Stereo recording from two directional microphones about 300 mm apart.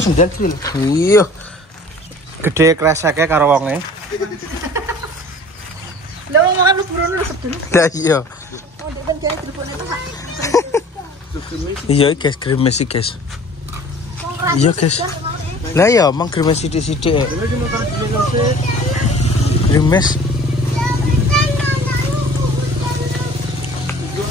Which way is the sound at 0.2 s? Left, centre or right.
Left.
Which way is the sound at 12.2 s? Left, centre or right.
Centre.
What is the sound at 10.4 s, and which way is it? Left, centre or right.
Speech, centre.